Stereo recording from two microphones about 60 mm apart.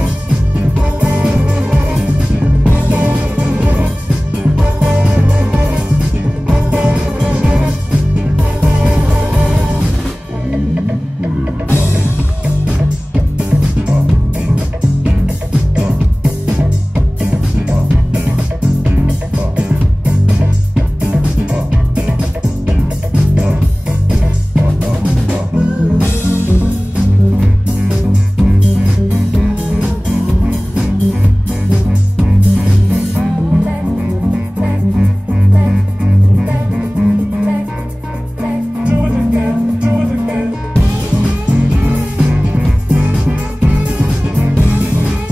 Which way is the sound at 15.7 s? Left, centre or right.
Centre.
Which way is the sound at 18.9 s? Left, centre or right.
Right.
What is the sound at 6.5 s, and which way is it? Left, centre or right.
Music, right.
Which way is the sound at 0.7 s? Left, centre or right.
Centre.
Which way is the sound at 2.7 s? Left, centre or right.
Right.